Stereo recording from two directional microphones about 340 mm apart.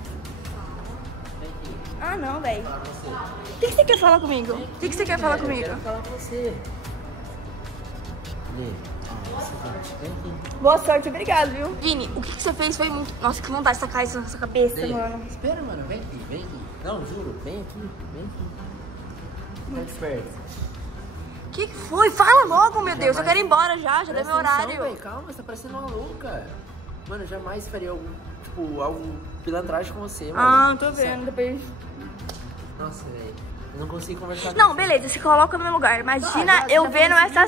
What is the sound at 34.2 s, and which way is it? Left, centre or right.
A woman's voice, centre.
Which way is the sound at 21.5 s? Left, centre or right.
Centre.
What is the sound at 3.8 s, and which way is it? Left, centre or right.
Speech, right.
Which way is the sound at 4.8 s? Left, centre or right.
Centre.